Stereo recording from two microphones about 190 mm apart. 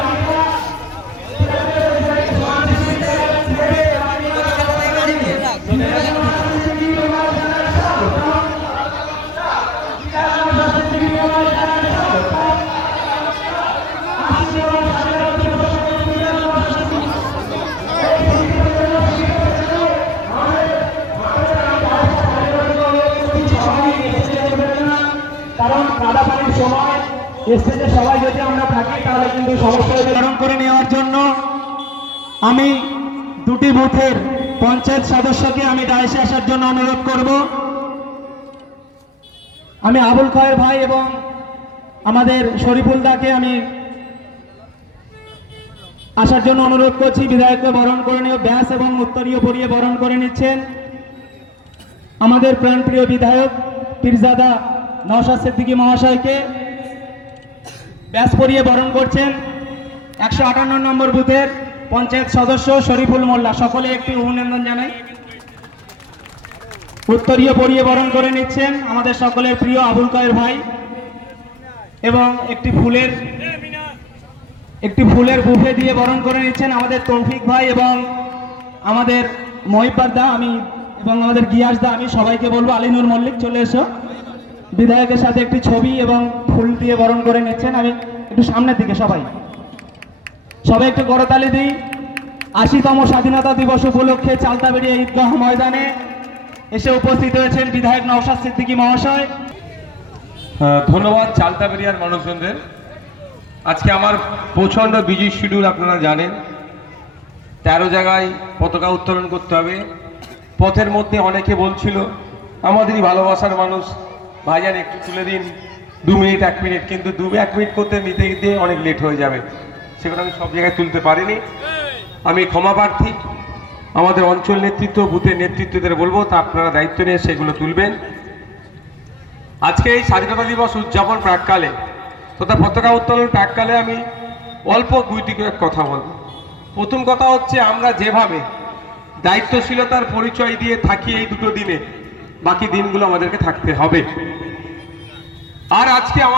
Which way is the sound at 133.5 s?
55° right (ahead or behind).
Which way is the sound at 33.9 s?
40° right (ahead or behind).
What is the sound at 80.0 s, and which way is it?
A man's voice, 35° right (ahead or behind).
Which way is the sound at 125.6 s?
60° right (ahead or behind).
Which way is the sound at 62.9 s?
50° right (ahead or behind).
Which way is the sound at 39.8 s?
40° right (ahead or behind).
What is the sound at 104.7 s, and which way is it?
A man's voice, 50° right (ahead or behind).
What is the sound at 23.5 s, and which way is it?
Chant, 35° left (ahead or behind).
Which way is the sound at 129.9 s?
60° right (ahead or behind).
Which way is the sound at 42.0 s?
40° right (ahead or behind).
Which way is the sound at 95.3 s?
65° right (ahead or behind).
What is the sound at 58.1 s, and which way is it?
A man's voice, 35° right (ahead or behind).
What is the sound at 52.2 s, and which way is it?
A man's voice, 40° right (ahead or behind).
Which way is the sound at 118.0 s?
60° right (ahead or behind).